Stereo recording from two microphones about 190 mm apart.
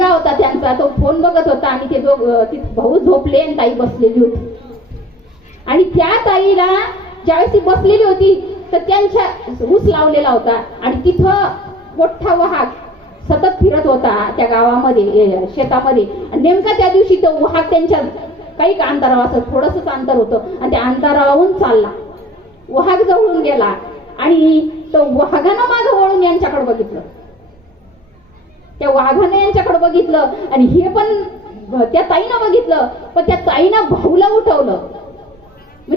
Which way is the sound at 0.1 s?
25° left (ahead or behind).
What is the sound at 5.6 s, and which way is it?
A woman's voice, 25° left (ahead or behind).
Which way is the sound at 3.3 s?
25° left (ahead or behind).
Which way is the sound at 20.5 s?
25° left (ahead or behind).